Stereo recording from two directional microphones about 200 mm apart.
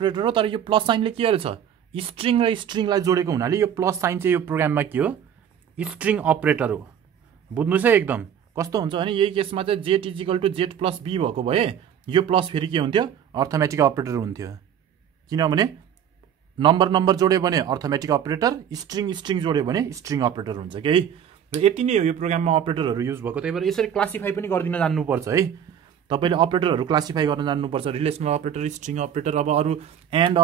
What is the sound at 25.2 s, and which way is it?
A man's voice, 15° right (ahead or behind).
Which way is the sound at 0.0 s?
25° right (ahead or behind).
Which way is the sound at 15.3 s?
20° right (ahead or behind).